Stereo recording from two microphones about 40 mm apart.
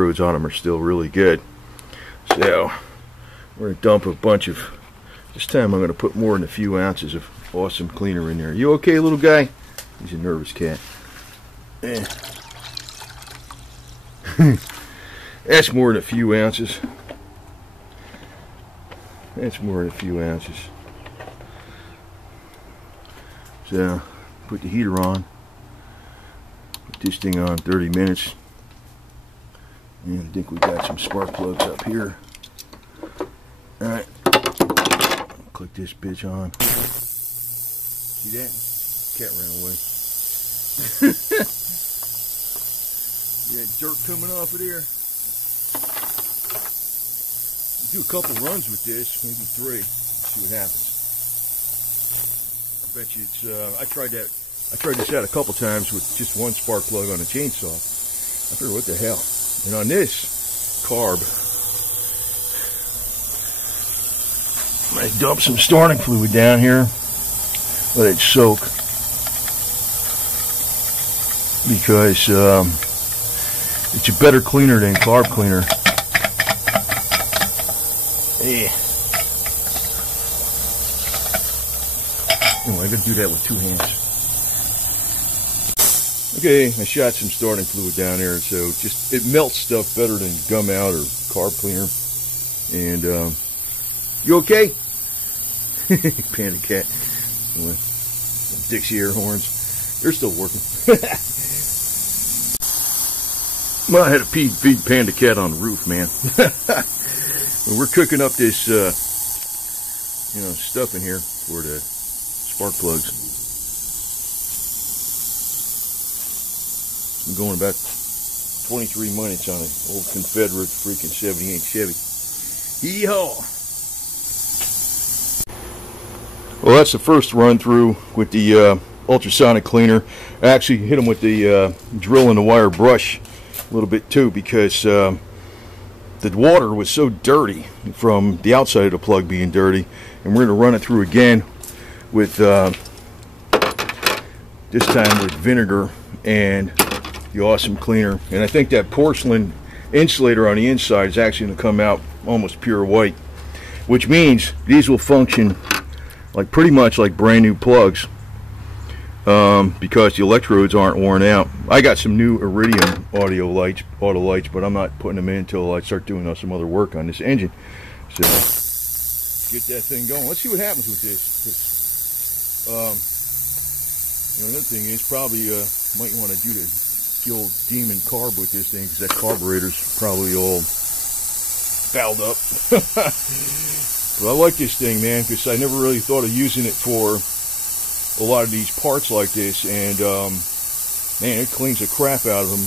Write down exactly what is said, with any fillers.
screws on them are still really good. So we're going to dump a bunch of, this time I'm going to put more than a few ounces of awesome cleaner in there. You okay, little guy? He's a nervous cat. Eh. That's more than a few ounces. That's more than a few ounces. So put the heater on. Put this thing on thirty minutes. And I think we got some spark plugs up here. Alright. Click this bitch on. See that? Cat ran away. You got dirt coming off of there. Do a couple runs with this, maybe three. See what happens. I bet you it's. Uh, I tried that. I tried this out a couple times with just one spark plug on a chainsaw. I figured, what the hell? And on this carb, I'm gonna dump some starting fluid down here. Let it soak, because um, it's a better cleaner than carb cleaner. Yeah. Anyway, I gotta do that with two hands. Okay, I shot some starting fluid down there, so just it melts stuff better than gum out or carb cleaner. And um, you okay? Panda cat. Anyway, Dixie air horns. They're still working. Well, I had to feed, feed Panda cat on the roof, man. We're cooking up this, uh, you know, stuff in here for the spark plugs. I'm going about twenty-three minutes on an old Confederate freaking seventy-eight Chevy. Hee-haw! Well, that's the first run through with the uh, ultrasonic cleaner. I actually hit them with the uh, drill and the wire brush a little bit too, because uh, the water was so dirty from the outside of the plug being dirty, and we're going to run it through again with uh, this time with vinegar and the awesome cleaner. And I think that porcelain insulator on the inside is actually going to come out almost pure white, which means these will function like pretty much like brand new plugs, um, because the electrodes aren't worn out. I got some new Iridium audio lights, auto lights, but I'm not putting them in until I start doing some other work on this engine. So get that thing going. Let's see what happens with this. Um, you know, another thing is probably uh, might want to do the, the old demon carb with this thing, because that carburetor's probably all fouled up. But I like this thing, man, because I never really thought of using it for a lot of these parts like this, and um, man, it cleans the crap out of them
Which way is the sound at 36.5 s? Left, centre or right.
Centre.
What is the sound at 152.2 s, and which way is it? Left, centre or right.
Speech, right.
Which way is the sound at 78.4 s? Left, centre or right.
Right.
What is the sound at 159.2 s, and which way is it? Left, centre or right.
Speech, right.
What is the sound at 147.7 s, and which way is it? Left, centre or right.
Speech, centre.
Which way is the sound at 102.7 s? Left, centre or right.
Left.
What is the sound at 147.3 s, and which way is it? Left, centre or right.
Speech, centre.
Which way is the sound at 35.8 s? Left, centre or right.
Right.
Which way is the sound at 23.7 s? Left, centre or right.
Right.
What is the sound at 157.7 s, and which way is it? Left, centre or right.
Speech, right.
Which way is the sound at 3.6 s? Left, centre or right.
Centre.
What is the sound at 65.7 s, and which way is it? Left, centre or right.
Speech, centre.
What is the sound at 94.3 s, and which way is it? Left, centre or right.
Speech, left.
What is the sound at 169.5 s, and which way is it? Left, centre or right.
Speech, centre.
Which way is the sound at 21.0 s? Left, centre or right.
Centre.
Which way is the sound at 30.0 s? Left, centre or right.
Right.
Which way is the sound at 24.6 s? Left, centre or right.
Right.